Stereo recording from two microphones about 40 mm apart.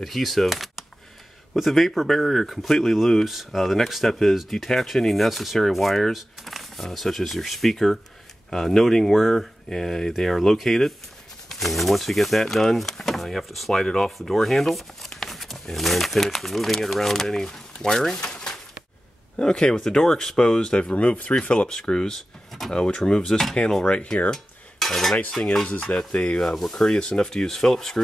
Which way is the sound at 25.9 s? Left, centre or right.
Left.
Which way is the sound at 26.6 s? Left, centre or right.
Centre.